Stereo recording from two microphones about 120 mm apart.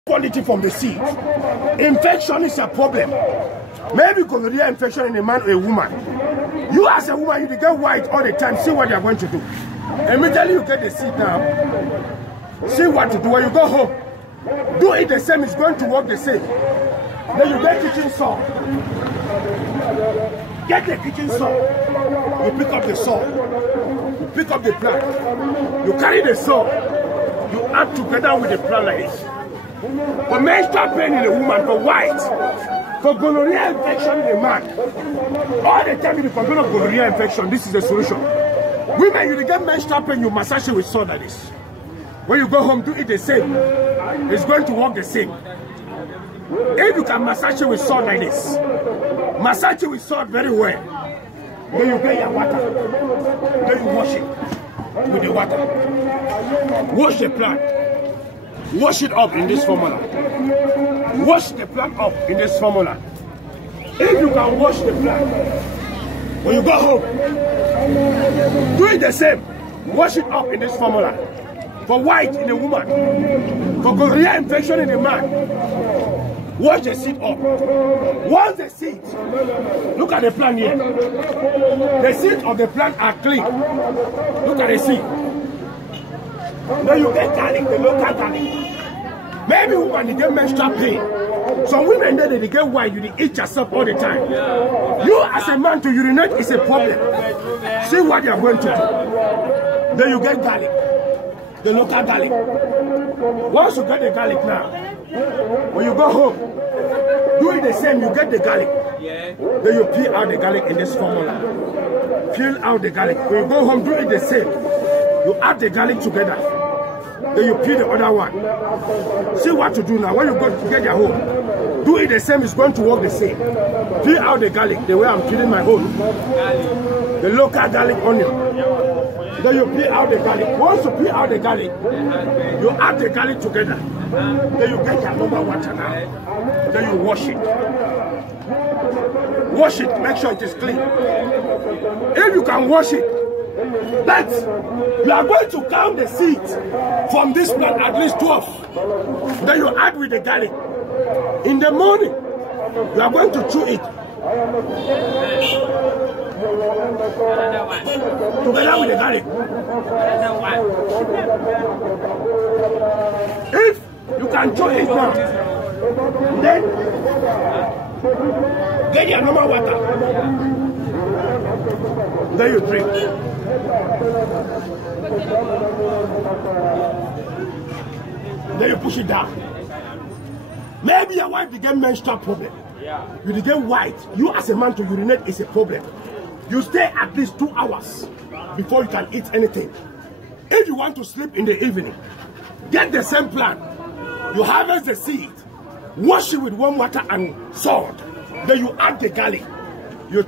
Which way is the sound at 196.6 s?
55° left (ahead or behind).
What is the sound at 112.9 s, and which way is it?
A man's voice, 30° left (ahead or behind).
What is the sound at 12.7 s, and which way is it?
A man's voice, 45° left (ahead or behind).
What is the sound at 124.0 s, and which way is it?
A man's voice, 30° left (ahead or behind).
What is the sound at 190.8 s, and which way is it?
Speech, 70° left (ahead or behind).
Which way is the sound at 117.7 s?
20° left (ahead or behind).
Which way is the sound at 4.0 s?
45° left (ahead or behind).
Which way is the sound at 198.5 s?
60° left (ahead or behind).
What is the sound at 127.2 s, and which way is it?
A man's voice, 30° left (ahead or behind).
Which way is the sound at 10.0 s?
40° left (ahead or behind).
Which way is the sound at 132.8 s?
30° left (ahead or behind).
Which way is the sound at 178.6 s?
50° left (ahead or behind).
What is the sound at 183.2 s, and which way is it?
A man's voice, 55° left (ahead or behind).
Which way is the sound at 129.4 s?
35° left (ahead or behind).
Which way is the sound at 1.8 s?
45° left (ahead or behind).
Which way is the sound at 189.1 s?
65° left (ahead or behind).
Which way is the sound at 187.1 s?
45° left (ahead or behind).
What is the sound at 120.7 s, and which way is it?
A man's voice, 30° left (ahead or behind).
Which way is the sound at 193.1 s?
55° left (ahead or behind).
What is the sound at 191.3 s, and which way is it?
Speech, 40° left (ahead or behind).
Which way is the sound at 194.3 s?
65° left (ahead or behind).